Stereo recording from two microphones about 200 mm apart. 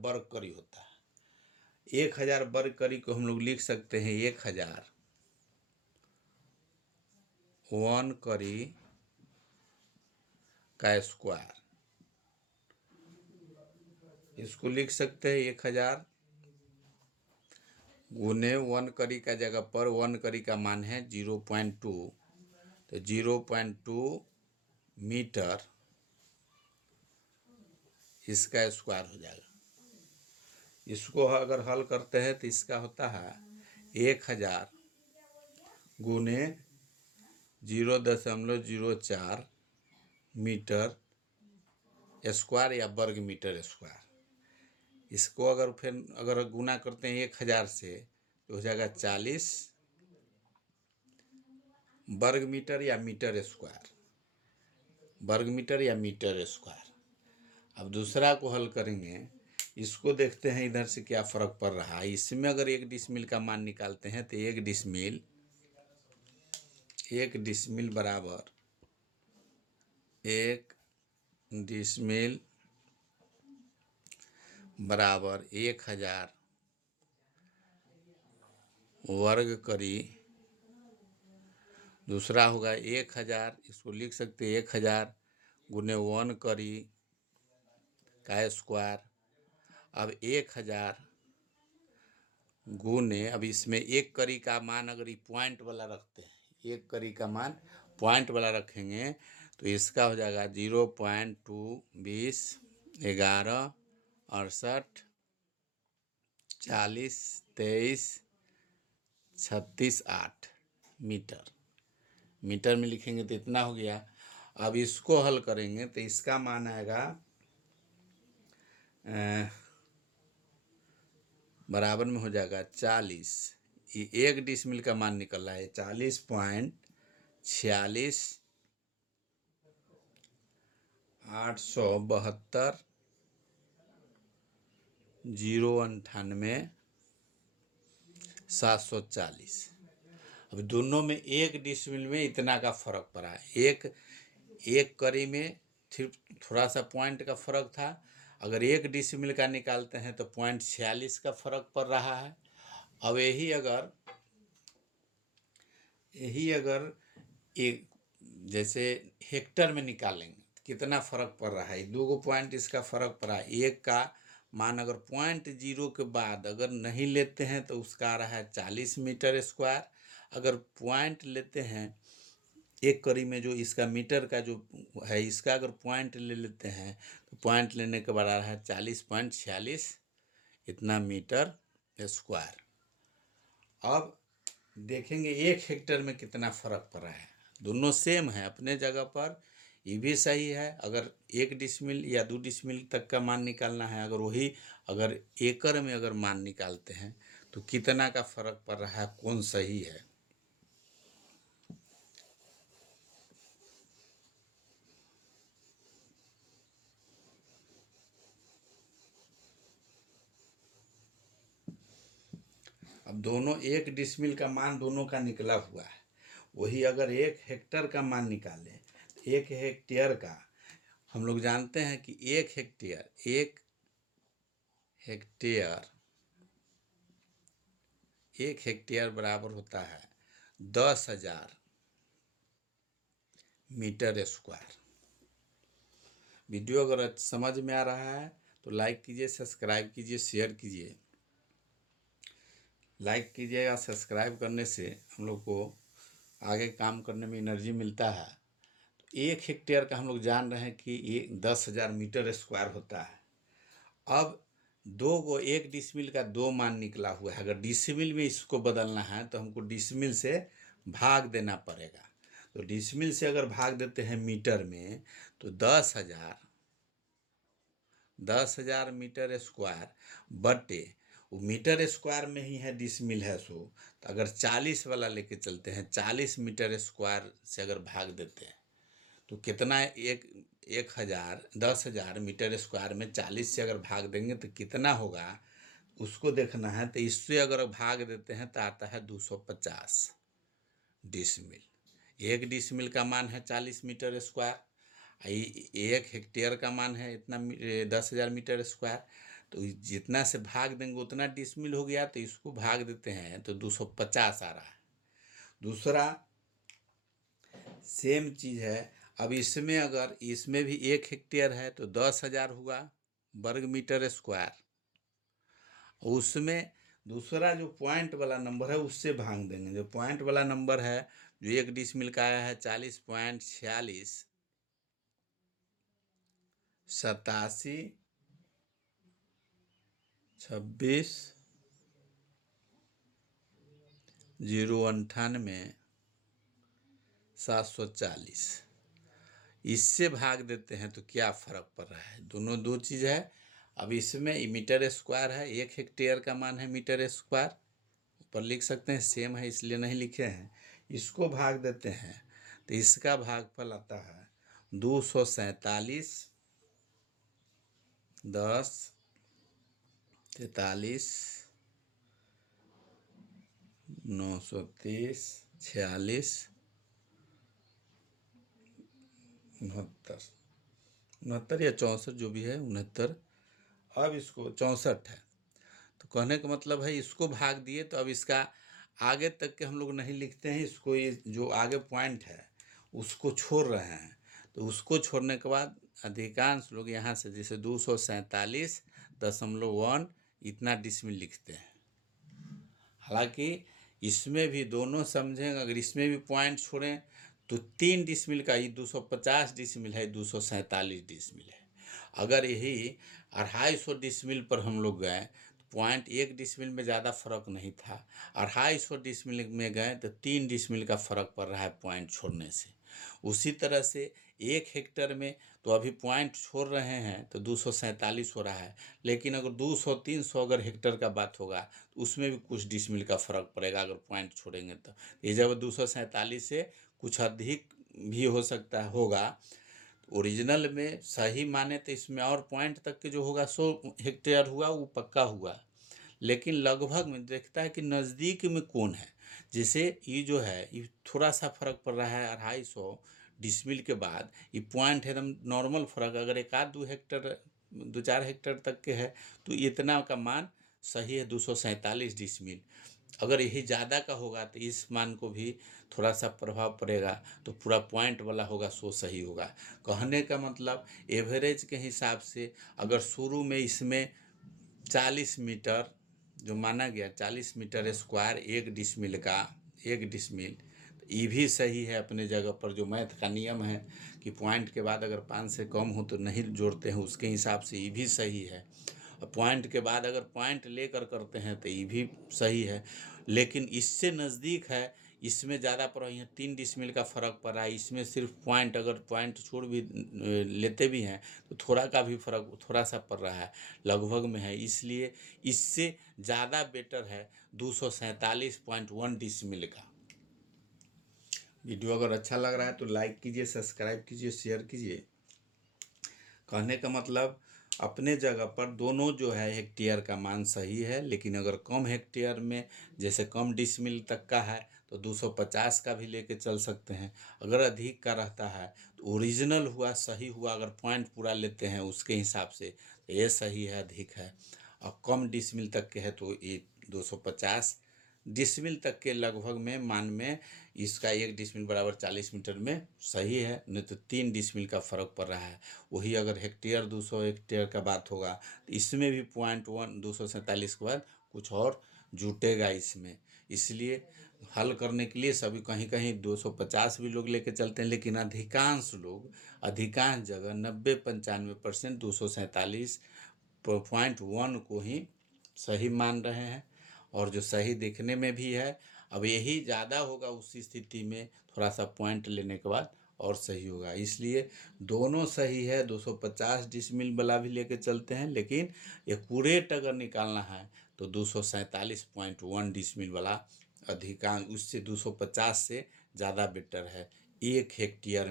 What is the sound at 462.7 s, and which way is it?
Speech, 45° right (ahead or behind).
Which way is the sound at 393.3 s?
30° right (ahead or behind).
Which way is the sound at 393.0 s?
30° right (ahead or behind).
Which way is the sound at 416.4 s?
40° right (ahead or behind).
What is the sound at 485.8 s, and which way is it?
Speech, 40° right (ahead or behind).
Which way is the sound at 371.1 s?
55° right (ahead or behind).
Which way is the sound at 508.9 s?
45° right (ahead or behind).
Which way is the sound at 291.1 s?
50° right (ahead or behind).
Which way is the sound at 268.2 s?
55° right (ahead or behind).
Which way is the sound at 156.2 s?
55° right (ahead or behind).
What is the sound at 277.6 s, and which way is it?
Speech, 45° right (ahead or behind).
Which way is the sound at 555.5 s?
35° right (ahead or behind).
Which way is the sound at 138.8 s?
45° right (ahead or behind).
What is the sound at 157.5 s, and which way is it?
Speech, 40° right (ahead or behind).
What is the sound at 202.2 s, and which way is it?
Sawing, 50° right (ahead or behind).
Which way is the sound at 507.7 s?
45° right (ahead or behind).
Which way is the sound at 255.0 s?
45° right (ahead or behind).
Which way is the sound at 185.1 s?
50° right (ahead or behind).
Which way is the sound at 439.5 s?
40° right (ahead or behind).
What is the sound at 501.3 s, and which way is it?
Speech, 40° right (ahead or behind).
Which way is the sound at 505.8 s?
45° right (ahead or behind).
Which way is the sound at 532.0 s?
45° right (ahead or behind).